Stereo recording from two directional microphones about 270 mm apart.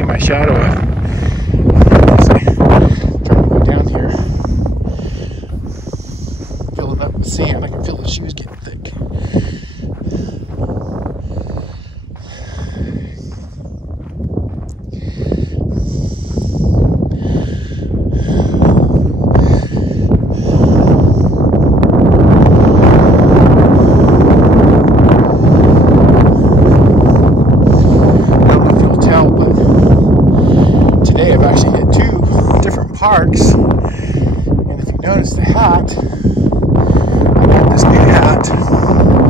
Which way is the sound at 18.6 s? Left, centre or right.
Left.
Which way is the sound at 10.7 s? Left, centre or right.
Centre.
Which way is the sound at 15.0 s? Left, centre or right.
Centre.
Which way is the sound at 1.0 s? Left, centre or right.
Centre.